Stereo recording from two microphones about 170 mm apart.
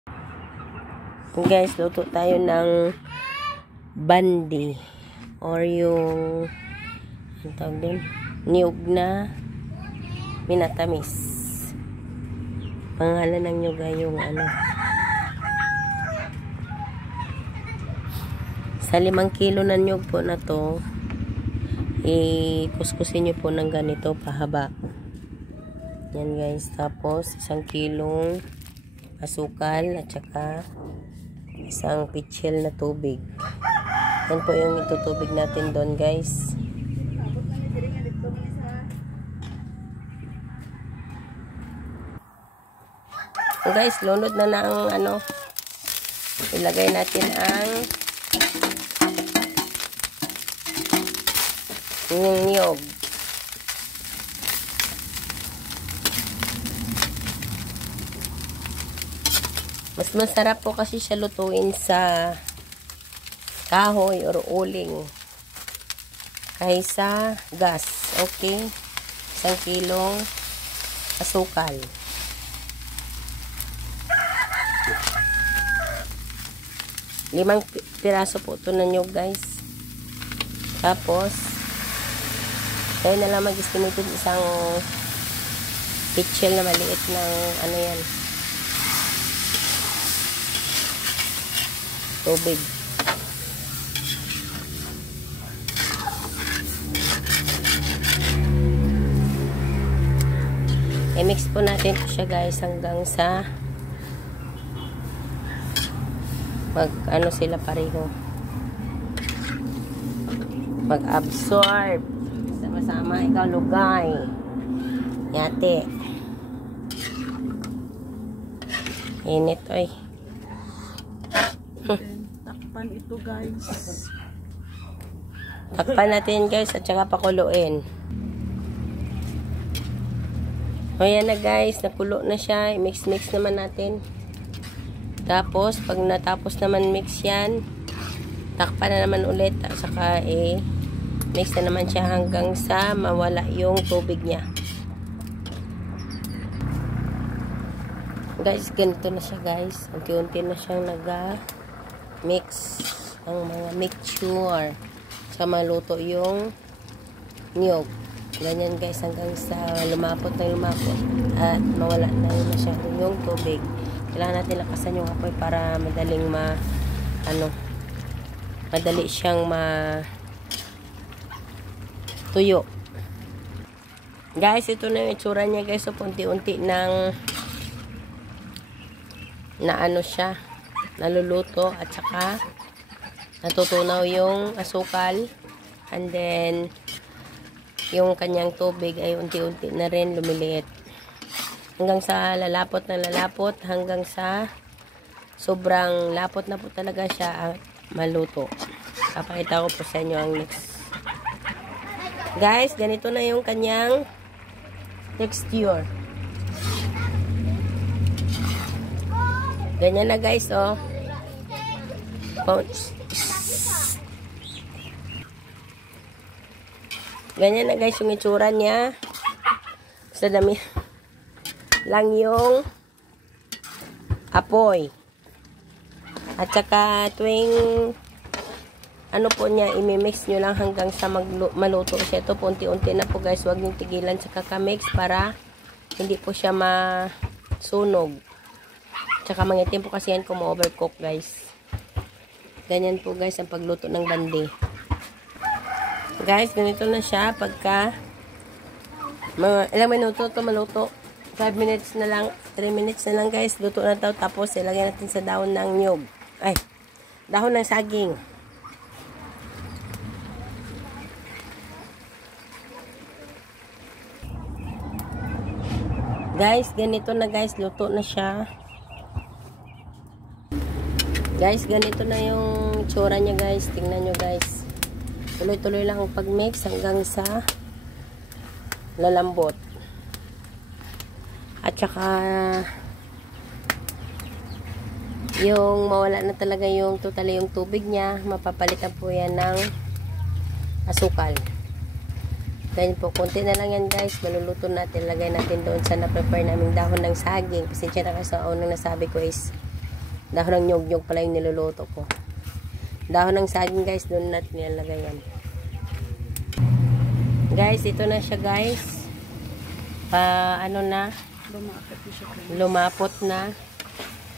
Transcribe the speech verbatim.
Guys, luto tayo ng bandi or yung ang tawag doon, niyog na minatamis. Pangalan ng niyog ay yung ano, sa limang kilo na niyog po na to, i-kuskusin nyo po ng ganito pahaba. Yan guys. Tapos isang kilong asukal at saka isang pitchel na tubig. Yan po yung itutubig natin doon guys. So guys, lunod na na ang ano, ilagay natin ang yung niyog. Mas masarap po kasi siya lutuin sa kahoy or uling kaysa gas. Okay? Isang kilong asukal. Limang piraso po ito na niyog guys. Tapos tayo na lang mag-estimated isang pitchel na maliit ng ano yan, tubig. I-mix po natin po siya guys hanggang sa mag ano sila pareho, mag-absorb sama-sama. Ikaw lugay yate init oy. Takpan ito guys, takpan natin guys at saka pakuluin. O yan na guys, nakulo na siya. I-mix mix naman natin. Tapos pag natapos naman mix yan, takpan na naman ulit at saka eh mix na naman siya hanggang sa mawala yung tubig niya. Guys, ganito na siya guys. Unti-unti na siyang naga-mix ang mga mixture sa maluto yung niyog. Ganyan guys hanggang sa lumapot na lumapot at mawala na yung masyado yung tubig. Kailangan natin lakasan yung apoy para madaling ma ano madali siyang ma tuyo. Guys, ito na yung itsura niya guys. So, unti-unti nang na ano siya, naluluto at saka natutunaw yung asukal. And then, yung kanyang tubig ay unti-unti na rin lumiliit. Hanggang sa lalapot na lalapot, hanggang sa sobrang lapot na po talaga siya at maluto. Papakita ko po sa inyo ang next. Guys, ganito na yung kanyang texture. Ganyan na guys, oh. Ganyan na guys yung itsura niya. Sa dami lang yung apoy. At saka tuwing ano po niya, imimix nyo lang hanggang sa maluto siya. Ito po, unti-unti na po guys. Huwag nyo tigilan sa kakamix para hindi po siya masunog. Tsaka mangitim po kasi yan kung ma-overcook guys. Ganyan po guys ang pagluto ng bandi. Guys, ganito na siya pagka mga ilang minuto ito maluto. five minutes na lang, three minutes na lang guys. Luto na ito. Tapos ilagay natin sa dahon ng nyug. Ay, dahon ng saging. Guys, ganito na guys, luto na siya. Guys, ganito na yung tsura niya guys. Tingnan nyo guys. Tuloy-tuloy lang ang pag-mix hanggang sa lalambot. At saka yung mawala na talaga yung totally yung tubig niya. Mapapalitan po yan ng asukal. Ganyan po, konti na lang yan guys, maluluto natin, lagay natin doon sa na-prepare naming dahon ng saging. Pasensya na kasi sa unang nasabi ko is dahon ng nyog-nyog pala yung niluluto ko. Dahon ng saging guys, doon natin nilagay yan. Guys, ito na siya guys. Pa ano na, lumapot na siya. Lumapot na.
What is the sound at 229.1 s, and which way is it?
Speech, 15° right (ahead or behind).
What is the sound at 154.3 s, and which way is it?
A woman's voice, 20° right (ahead or behind).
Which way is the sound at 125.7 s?
5° right (ahead or behind).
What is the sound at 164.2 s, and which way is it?
Speech, 5° left (ahead or behind).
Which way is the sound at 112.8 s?
25° right (ahead or behind).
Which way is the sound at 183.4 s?
5° right (ahead or behind).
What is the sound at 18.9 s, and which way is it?
Speech, 10° left (ahead or behind).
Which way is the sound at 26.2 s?
10° right (ahead or behind).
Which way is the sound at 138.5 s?
10° right (ahead or behind).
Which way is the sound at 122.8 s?
15° left (ahead or behind).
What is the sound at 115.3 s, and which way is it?
Speech, 20° right (ahead or behind).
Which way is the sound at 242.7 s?
25° right (ahead or behind).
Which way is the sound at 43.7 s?
15° right (ahead or behind).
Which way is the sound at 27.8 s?
5° left (ahead or behind).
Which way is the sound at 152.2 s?
20° right (ahead or behind).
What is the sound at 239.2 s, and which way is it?
Speech, 10° right (ahead or behind).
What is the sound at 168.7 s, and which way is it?
Speech, 5° right (ahead or behind).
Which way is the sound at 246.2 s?
10° right (ahead or behind).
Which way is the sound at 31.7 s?
15° right (ahead or behind).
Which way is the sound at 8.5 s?
Centre (ahead or behind).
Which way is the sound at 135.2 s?
5° right (ahead or behind).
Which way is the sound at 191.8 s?
10° right (ahead or behind).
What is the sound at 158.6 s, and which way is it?
Speech, 20° right (ahead or behind).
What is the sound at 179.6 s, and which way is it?
Speech, 10° right (ahead or behind).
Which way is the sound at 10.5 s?
5° right (ahead or behind).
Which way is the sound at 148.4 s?
20° right (ahead or behind).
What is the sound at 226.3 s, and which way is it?
Speech, 15° right (ahead or behind).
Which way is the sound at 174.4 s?
15° right (ahead or behind).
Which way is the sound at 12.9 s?
Centre (ahead or behind).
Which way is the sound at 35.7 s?
5° right (ahead or behind).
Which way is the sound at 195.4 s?
10° right (ahead or behind).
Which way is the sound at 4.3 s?
10° left (ahead or behind).